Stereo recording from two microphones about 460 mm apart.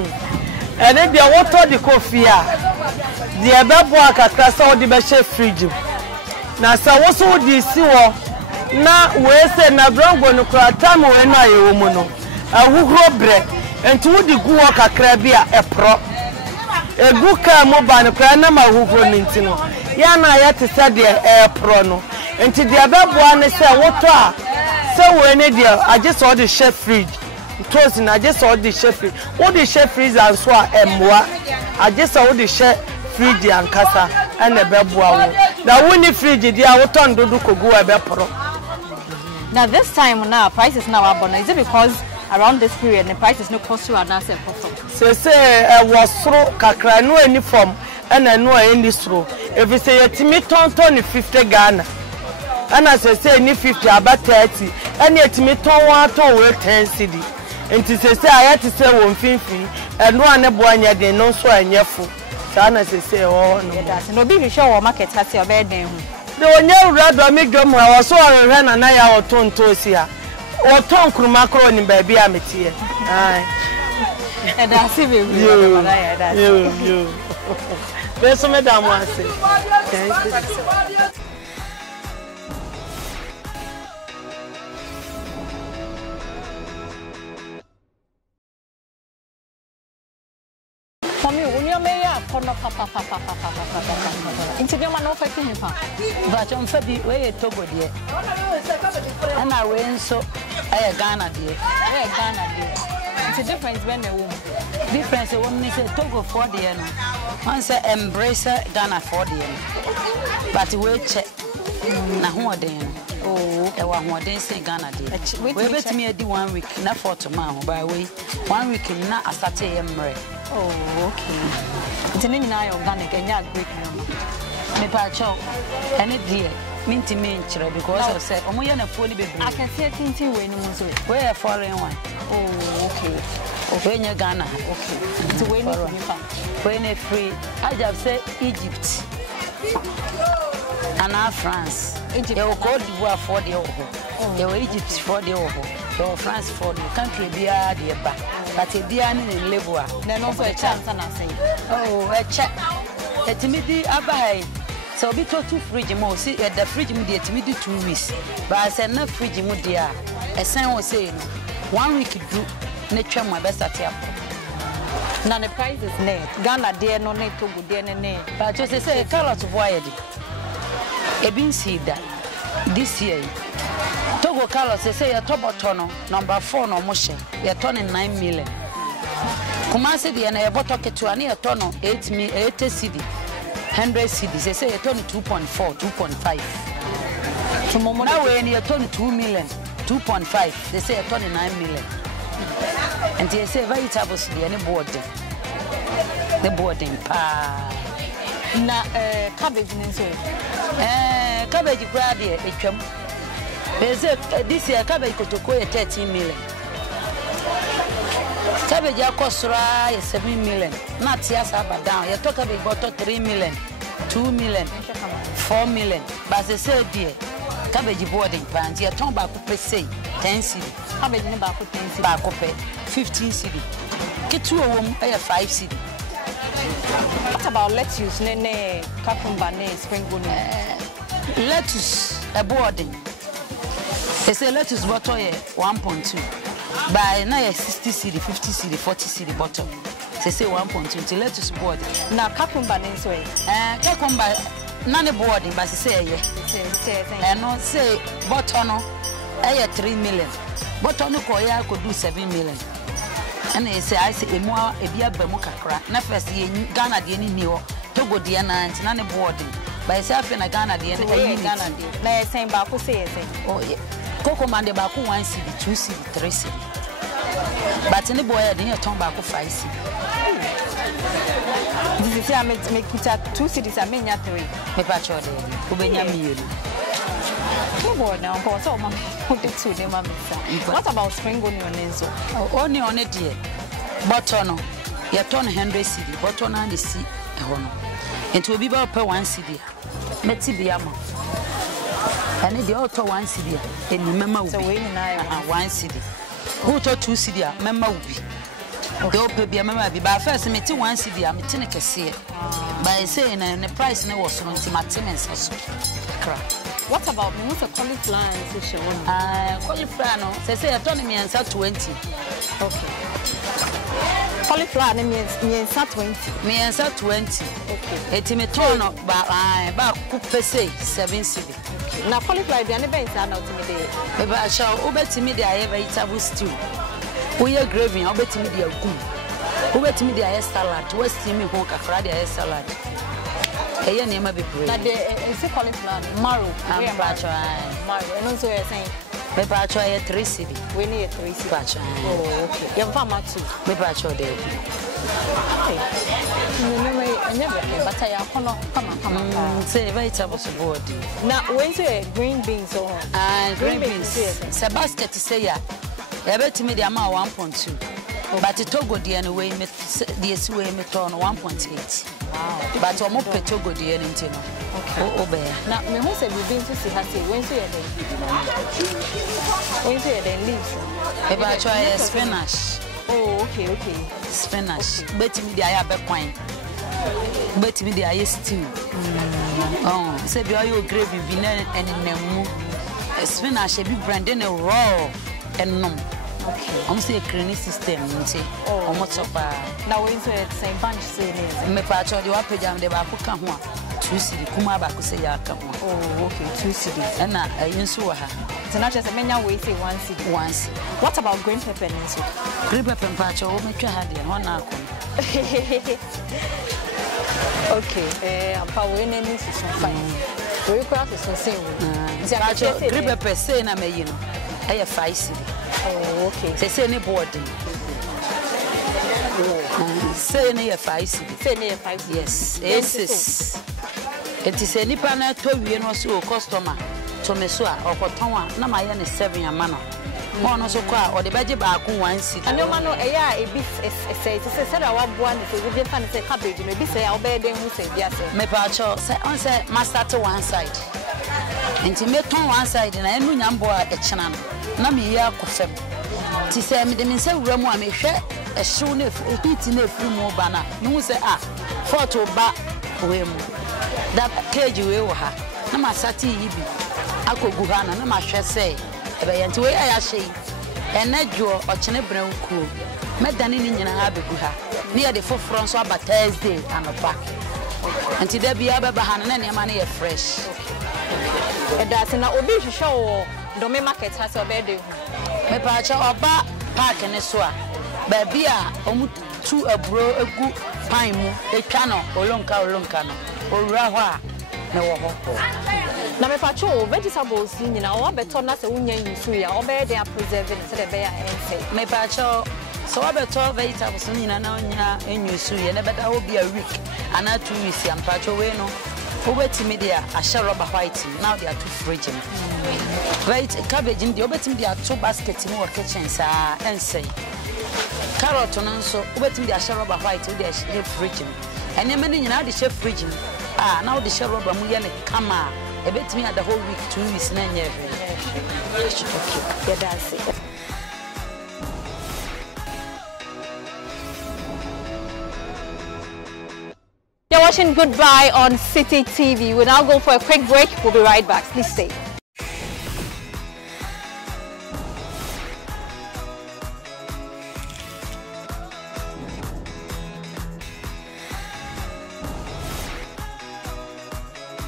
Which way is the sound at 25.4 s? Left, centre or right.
Right.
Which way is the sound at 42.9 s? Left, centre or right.
Left.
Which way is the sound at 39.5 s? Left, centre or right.
Left.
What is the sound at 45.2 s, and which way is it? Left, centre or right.
Speech, right.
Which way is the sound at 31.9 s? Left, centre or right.
Right.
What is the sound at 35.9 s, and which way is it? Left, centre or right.
A man's voice, right.